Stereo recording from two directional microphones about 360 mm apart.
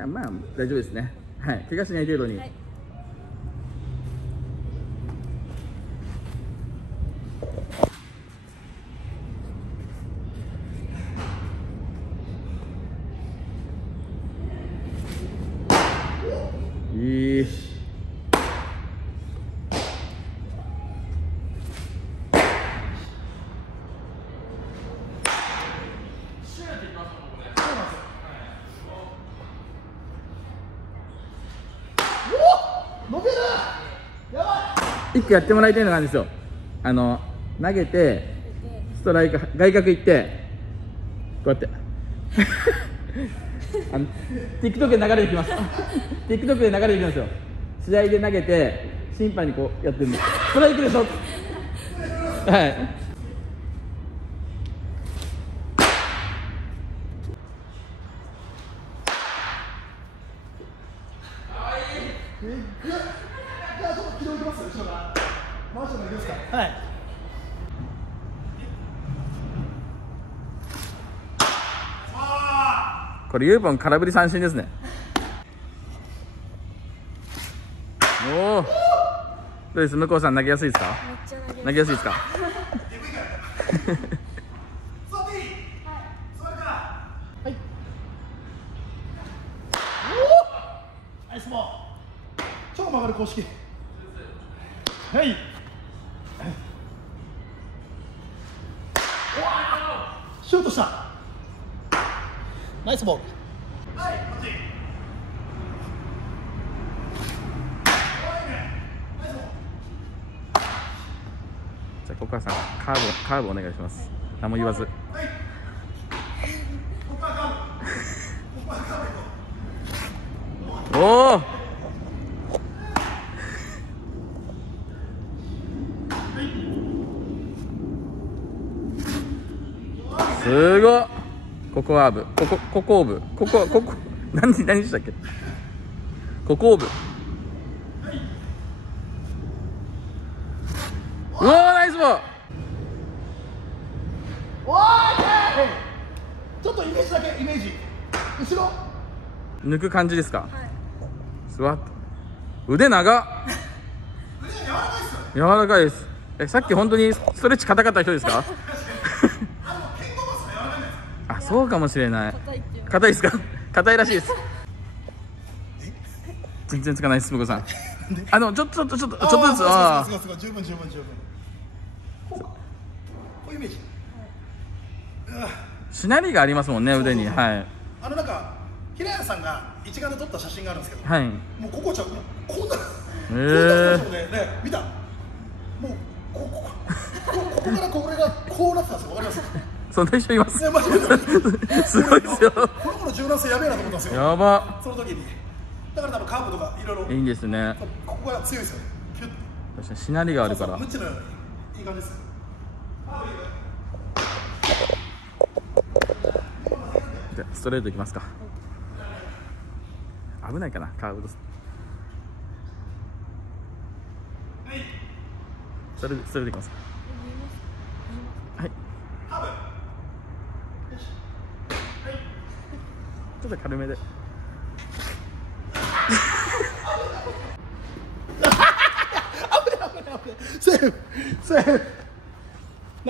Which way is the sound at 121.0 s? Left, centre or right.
Centre.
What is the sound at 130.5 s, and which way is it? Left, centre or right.
A woman's voice, centre.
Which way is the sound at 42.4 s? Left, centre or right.
Centre.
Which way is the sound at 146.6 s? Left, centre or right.
Centre.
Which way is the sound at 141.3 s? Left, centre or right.
Centre.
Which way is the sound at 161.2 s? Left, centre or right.
Centre.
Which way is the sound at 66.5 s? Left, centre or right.
Centre.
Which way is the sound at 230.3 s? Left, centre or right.
Centre.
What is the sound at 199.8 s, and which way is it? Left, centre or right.
Speech, centre.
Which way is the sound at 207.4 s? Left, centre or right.
Centre.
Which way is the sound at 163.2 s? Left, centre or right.
Centre.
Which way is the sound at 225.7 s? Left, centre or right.
Centre.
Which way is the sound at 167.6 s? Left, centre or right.
Right.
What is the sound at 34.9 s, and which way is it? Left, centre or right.
A man's voice, centre.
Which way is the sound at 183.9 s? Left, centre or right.
Centre.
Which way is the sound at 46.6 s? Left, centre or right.
Centre.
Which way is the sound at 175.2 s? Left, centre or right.
Centre.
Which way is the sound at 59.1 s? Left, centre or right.
Centre.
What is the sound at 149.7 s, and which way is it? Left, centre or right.
Speech, centre.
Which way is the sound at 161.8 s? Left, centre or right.
Centre.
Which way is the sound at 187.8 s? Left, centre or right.
Centre.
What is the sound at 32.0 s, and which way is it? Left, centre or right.
Clapping, centre.